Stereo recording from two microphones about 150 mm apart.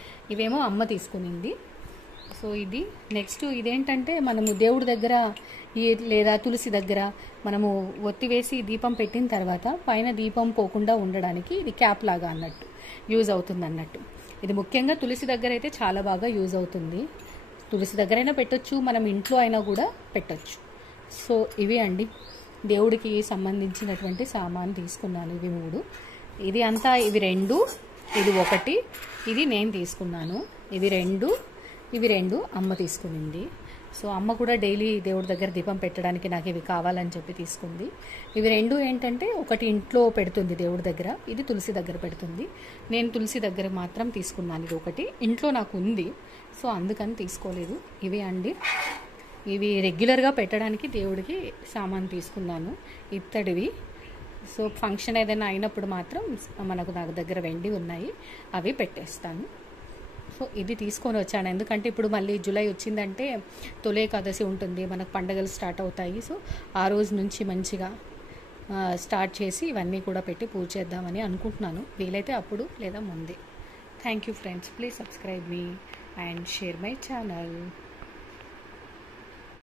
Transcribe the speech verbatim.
ఇవేమో అమ్మ తీసుకునింది. సో ఇది నెక్స్ట్ ఇదేంటంటే మనము దేవుడి దగ్గర లేదా తులసి దగ్గర మనము ఒత్తి వేసి దీపం పెట్టిన తర్వాత పైన దీపం పోకుండా ఉండడానికి ఇది క్యాప్ లాగా అన్నట్టు యూజ్ అవుతుంది అన్నట్టు. ఇది ముఖ్యంగా తులసి దగ్గర అయితే చాలా బాగా యూజ్ అవుతుంది. తులసి దగ్గరైనా పెట్టొచ్చు, మనం ఇంట్లో అయినా కూడా పెట్టొచ్చు. సో ఇవి అండి దేవుడికి సంబంధించినటువంటి సామాన్ తీసుకున్నాను. ఇవి మూడు, ఇది అంతా ఇవి రెండు, ఇది ఒకటి, ఇది నేను తీసుకున్నాను. ఇవి రెండు, ఇవి రెండు అమ్మ తీసుకునింది. సో అమ్మ కూడా డైలీ దేవుడి దగ్గర దీపం పెట్టడానికి నాకు ఇవి కావాలని చెప్పి తీసుకుంది. ఇవి రెండు ఏంటంటే ఒకటి ఇంట్లో పెడుతుంది దేవుడి దగ్గర, ఇది తులసి దగ్గర పెడుతుంది. నేను తులసి దగ్గర మాత్రం తీసుకున్నాను. ఇది ఒకటి ఇంట్లో నాకు ఉంది, సో అందుకని తీసుకోలేదు. ఇవి అండి, ఇవి రెగ్యులర్గా పెట్టడానికి దేవుడికి సామాన్ తీసుకున్నాను, ఇత్తడివి. సో ఫంక్షన్ ఏదైనా అయినప్పుడు మాత్రం మనకు నాకు దగ్గర వెండి ఉన్నాయి, అవి పెట్టేస్తాను. సో ఇది తీసుకొని వచ్చాను, ఎందుకంటే ఇప్పుడు మళ్ళీ జూలై వచ్చిందంటే తొలి ఏకాదశి ఉంటుంది, మనకు పండుగలు స్టార్ట్ అవుతాయి. సో ఆ రోజు నుంచి మంచిగా స్టార్ట్ చేసి ఇవన్నీ కూడా పెట్టి పూజ చేద్దామని అనుకుంటున్నాను, వీలైతే అప్పుడు లేదా ముందే. Thank you friends, please subscribe me and share my channel.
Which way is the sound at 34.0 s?
10° left (ahead or behind).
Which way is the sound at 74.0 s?
5° left (ahead or behind).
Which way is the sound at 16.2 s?
30° left (ahead or behind).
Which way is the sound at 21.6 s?
25° left (ahead or behind).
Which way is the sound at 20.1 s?
35° left (ahead or behind).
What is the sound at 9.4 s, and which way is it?
A woman's voice, 30° left (ahead or behind).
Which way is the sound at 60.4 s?
5° left (ahead or behind).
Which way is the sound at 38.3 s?
20° left (ahead or behind).